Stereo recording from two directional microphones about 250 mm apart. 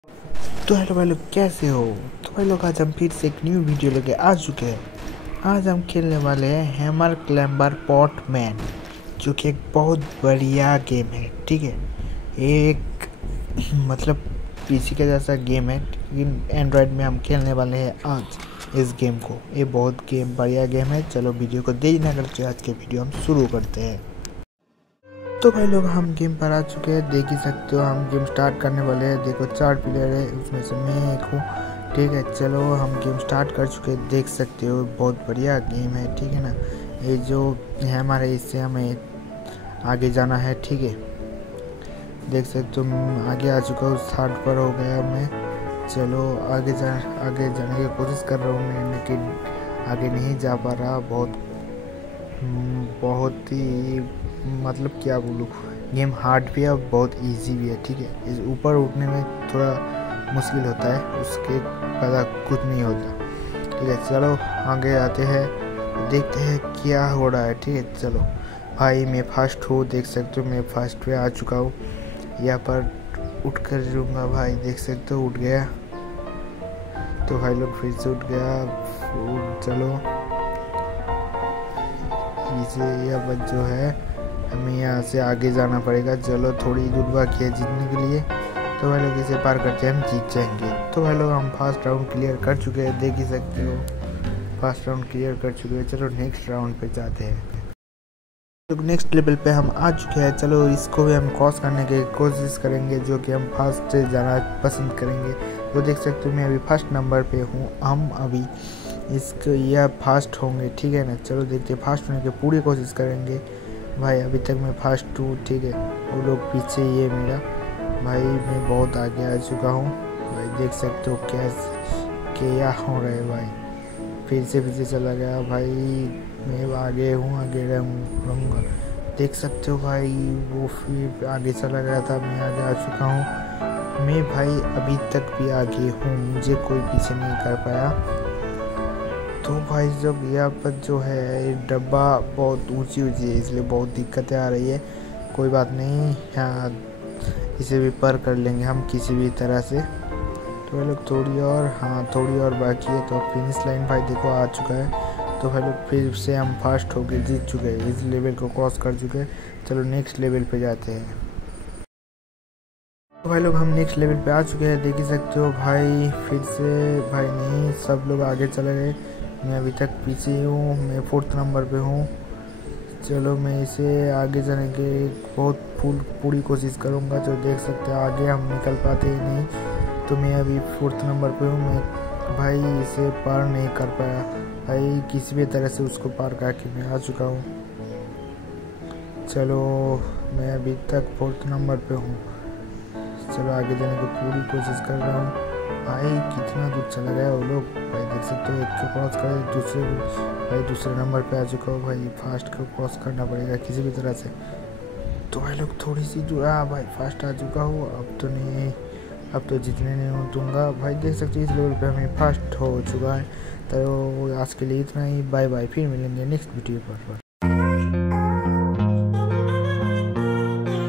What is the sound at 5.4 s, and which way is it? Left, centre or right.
Speech, left.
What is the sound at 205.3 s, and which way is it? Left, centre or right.
Speech, centre.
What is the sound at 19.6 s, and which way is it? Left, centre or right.
Speech, left.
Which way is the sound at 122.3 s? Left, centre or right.
Left.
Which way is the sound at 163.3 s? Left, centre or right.
Centre.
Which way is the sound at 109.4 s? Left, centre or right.
Left.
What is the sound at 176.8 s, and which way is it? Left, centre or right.
Speech, centre.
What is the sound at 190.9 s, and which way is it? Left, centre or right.
Speech, centre.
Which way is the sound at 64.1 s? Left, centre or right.
Centre.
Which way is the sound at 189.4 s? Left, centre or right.
Left.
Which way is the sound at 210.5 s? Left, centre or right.
Left.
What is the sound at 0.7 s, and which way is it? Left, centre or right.
Speech, left.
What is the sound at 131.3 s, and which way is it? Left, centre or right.
Speech, left.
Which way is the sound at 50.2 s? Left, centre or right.
Centre.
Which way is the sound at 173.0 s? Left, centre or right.
Centre.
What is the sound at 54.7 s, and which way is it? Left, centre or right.
Speech, centre.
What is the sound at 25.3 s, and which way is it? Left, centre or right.
Speech, left.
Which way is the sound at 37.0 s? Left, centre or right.
Left.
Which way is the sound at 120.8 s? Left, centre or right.
Left.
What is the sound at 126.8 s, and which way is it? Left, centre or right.
Speech, centre.